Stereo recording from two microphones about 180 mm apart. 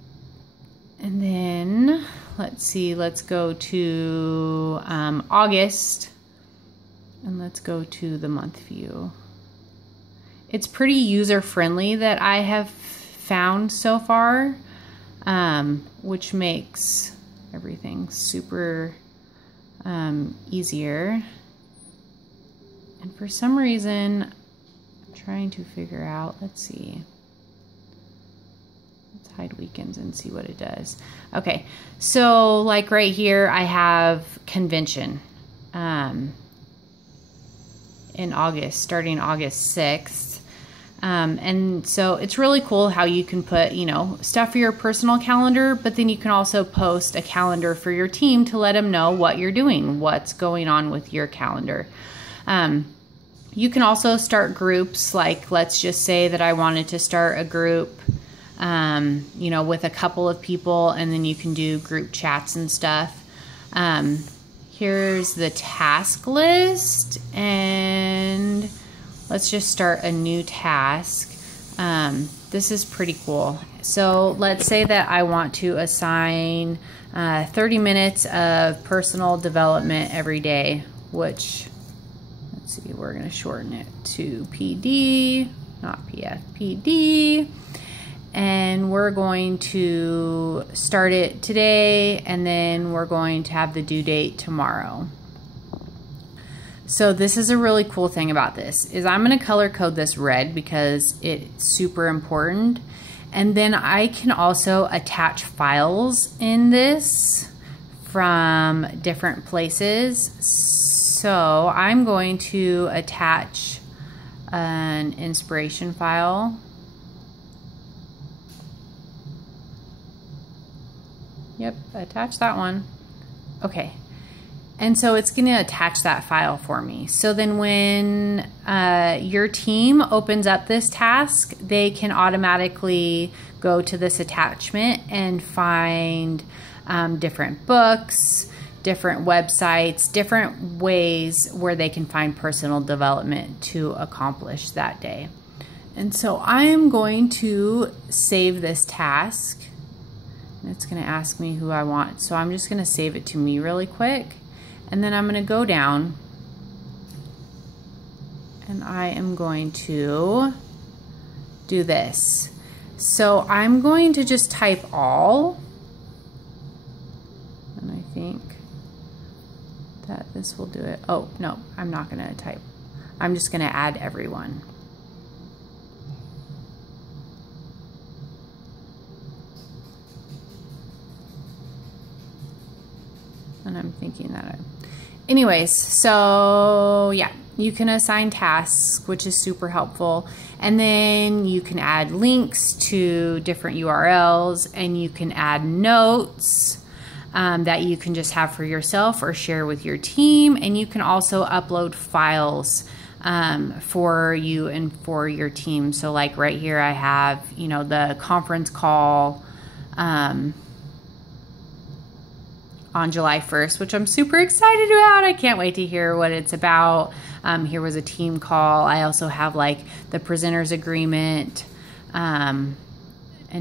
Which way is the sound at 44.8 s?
5° right (ahead or behind).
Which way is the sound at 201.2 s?
5° right (ahead or behind).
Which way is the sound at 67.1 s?
5° right (ahead or behind).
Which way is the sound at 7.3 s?
5° right (ahead or behind).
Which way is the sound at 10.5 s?
10° right (ahead or behind).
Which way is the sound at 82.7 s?
5° right (ahead or behind).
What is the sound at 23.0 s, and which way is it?
A woman's voice, 10° right (ahead or behind).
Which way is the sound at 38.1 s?
5° right (ahead or behind).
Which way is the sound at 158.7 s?
15° right (ahead or behind).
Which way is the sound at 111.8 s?
10° right (ahead or behind).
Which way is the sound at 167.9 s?
15° right (ahead or behind).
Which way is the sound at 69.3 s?
5° right (ahead or behind).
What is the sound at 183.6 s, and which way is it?
A woman's voice, 15° right (ahead or behind).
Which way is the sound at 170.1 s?
15° right (ahead or behind).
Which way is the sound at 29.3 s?
10° right (ahead or behind).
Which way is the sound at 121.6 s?
10° right (ahead or behind).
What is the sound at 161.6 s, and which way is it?
A woman's voice, 15° right (ahead or behind).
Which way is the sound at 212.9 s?
10° right (ahead or behind).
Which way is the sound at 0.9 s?
5° right (ahead or behind).